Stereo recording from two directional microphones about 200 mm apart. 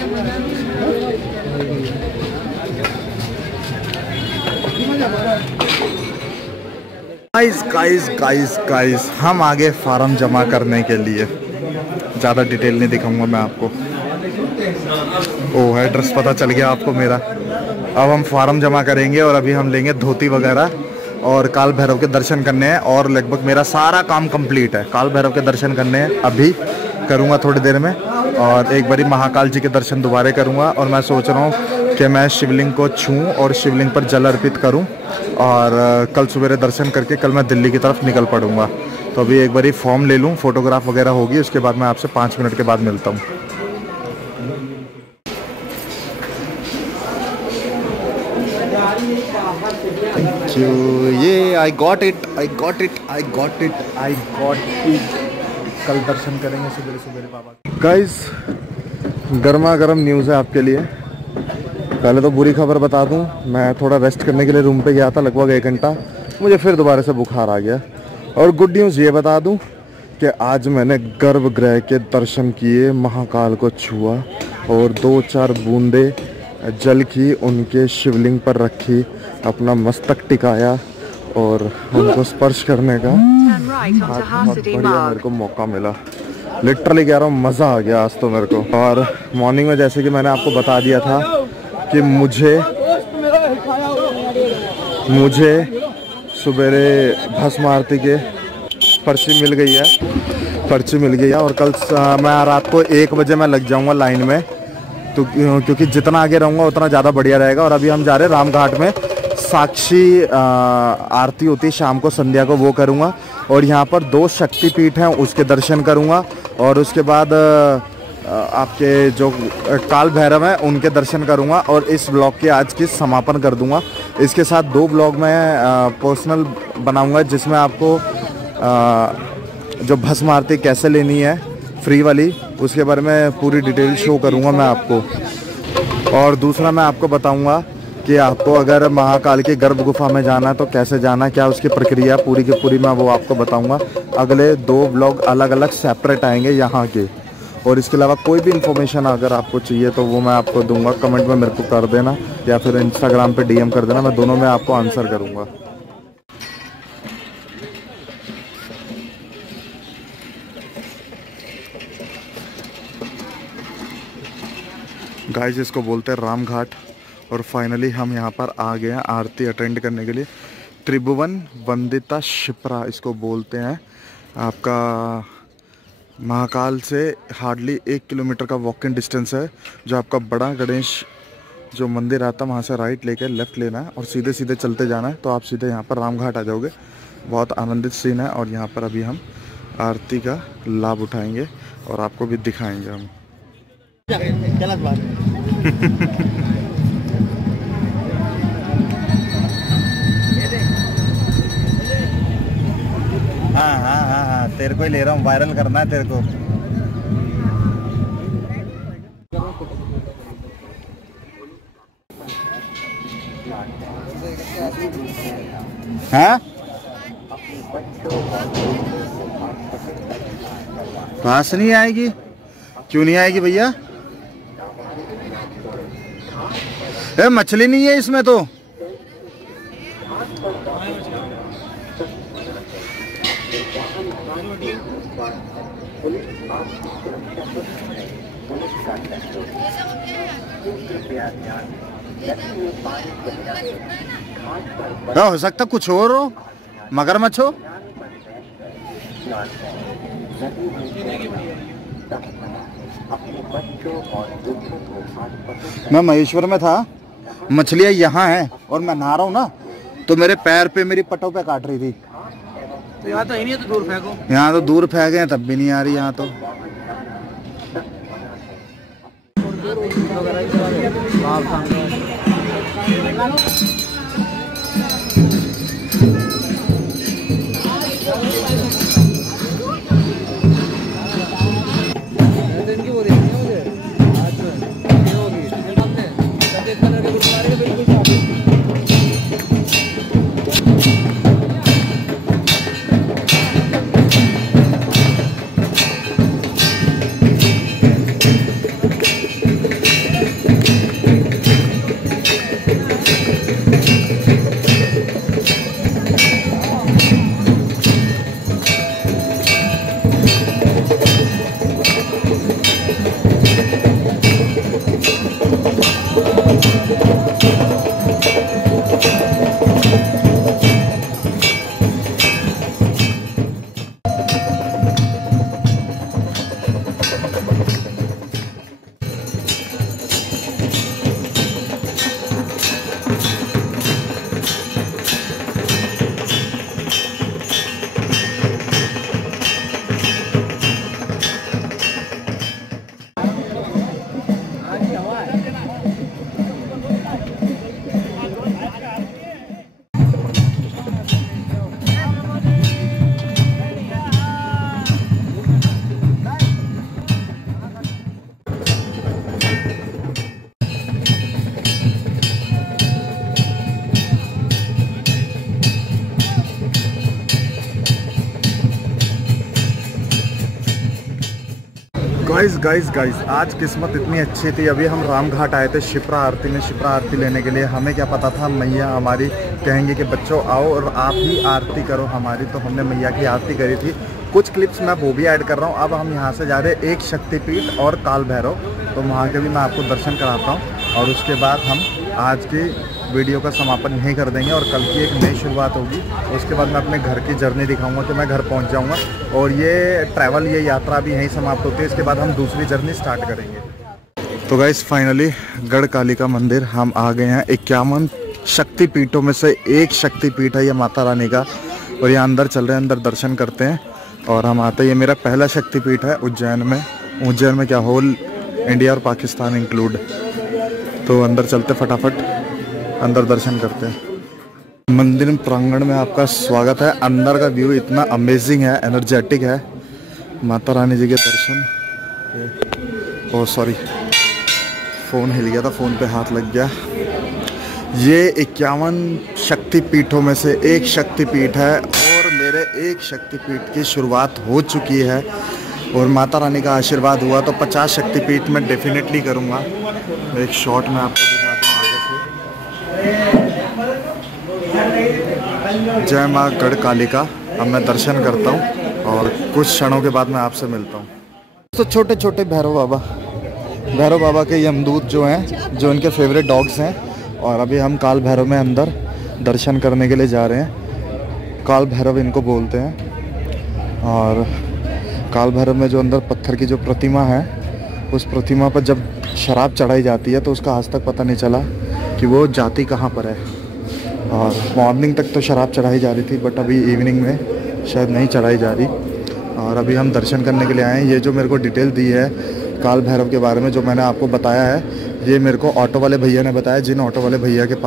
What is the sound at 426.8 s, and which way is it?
A man's voice, 5° right (ahead or behind).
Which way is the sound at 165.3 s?
5° right (ahead or behind).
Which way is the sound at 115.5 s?
5° right (ahead or behind).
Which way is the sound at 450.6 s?
5° right (ahead or behind).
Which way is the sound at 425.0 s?
5° right (ahead or behind).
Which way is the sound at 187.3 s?
15° right (ahead or behind).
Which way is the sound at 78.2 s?
5° right (ahead or behind).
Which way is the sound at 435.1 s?
Centre (ahead or behind).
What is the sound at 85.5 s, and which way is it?
A man's voice, 5° right (ahead or behind).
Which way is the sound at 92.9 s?
25° left (ahead or behind).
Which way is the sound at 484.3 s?
5° right (ahead or behind).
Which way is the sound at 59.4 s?
10° right (ahead or behind).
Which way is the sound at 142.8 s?
5° left (ahead or behind).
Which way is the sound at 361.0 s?
50° right (ahead or behind).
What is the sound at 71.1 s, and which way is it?
A man's voice, 10° right (ahead or behind).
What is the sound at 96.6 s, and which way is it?
Speech, centre (ahead or behind).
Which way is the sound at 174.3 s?
Centre (ahead or behind).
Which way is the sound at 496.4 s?
30° right (ahead or behind).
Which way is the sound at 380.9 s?
10° right (ahead or behind).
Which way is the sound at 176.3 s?
Centre (ahead or behind).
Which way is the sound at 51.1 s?
Centre (ahead or behind).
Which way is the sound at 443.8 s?
5° right (ahead or behind).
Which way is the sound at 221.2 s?
5° left (ahead or behind).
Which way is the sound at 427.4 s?
5° left (ahead or behind).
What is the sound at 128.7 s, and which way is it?
Speech, centre (ahead or behind).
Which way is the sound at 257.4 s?
5° left (ahead or behind).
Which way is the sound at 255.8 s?
15° left (ahead or behind).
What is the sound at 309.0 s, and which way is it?
Music, 45° right (ahead or behind).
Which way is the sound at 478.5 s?
Centre (ahead or behind).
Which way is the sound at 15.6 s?
Centre (ahead or behind).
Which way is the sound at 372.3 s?
10° right (ahead or behind).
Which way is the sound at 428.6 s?
15° right (ahead or behind).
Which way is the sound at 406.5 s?
20° right (ahead or behind).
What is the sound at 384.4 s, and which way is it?
Speech, 10° right (ahead or behind).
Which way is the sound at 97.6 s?
15° right (ahead or behind).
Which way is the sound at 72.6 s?
10° right (ahead or behind).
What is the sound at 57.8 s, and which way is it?
A man's voice, 5° right (ahead or behind).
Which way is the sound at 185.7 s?
10° right (ahead or behind).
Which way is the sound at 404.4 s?
Centre (ahead or behind).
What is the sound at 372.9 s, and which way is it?
Speech, 10° right (ahead or behind).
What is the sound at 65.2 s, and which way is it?
A man's voice, 5° right (ahead or behind).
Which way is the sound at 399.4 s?
10° right (ahead or behind).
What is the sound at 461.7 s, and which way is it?
Speech, 5° right (ahead or behind).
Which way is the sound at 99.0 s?
Centre (ahead or behind).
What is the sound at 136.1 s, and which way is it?
Speech, 5° right (ahead or behind).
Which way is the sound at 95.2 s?
5° right (ahead or behind).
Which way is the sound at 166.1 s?
Centre (ahead or behind).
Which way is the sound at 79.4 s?
15° right (ahead or behind).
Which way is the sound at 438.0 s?
Centre (ahead or behind).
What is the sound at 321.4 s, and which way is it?
Music, 35° right (ahead or behind).